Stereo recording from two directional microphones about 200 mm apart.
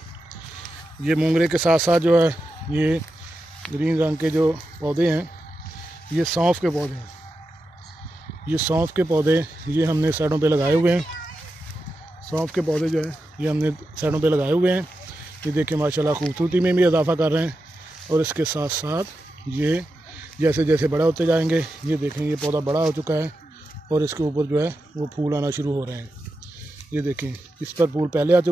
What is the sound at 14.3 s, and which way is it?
Speech, 10° right (ahead or behind).